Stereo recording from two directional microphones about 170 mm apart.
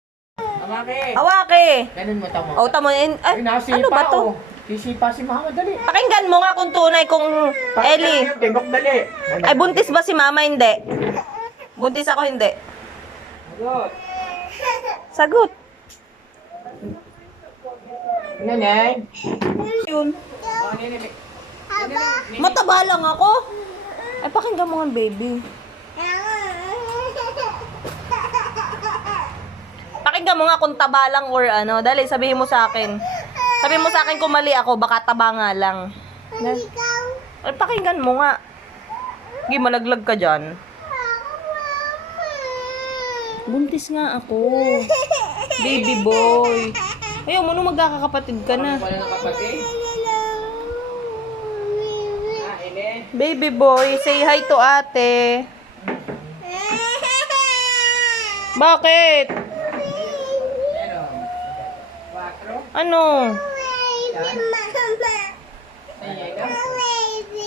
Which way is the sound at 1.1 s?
15° right (ahead or behind).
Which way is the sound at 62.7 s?
35° left (ahead or behind).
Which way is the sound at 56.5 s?
20° left (ahead or behind).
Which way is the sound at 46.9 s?
30° left (ahead or behind).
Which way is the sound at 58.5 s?
40° left (ahead or behind).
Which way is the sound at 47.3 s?
50° left (ahead or behind).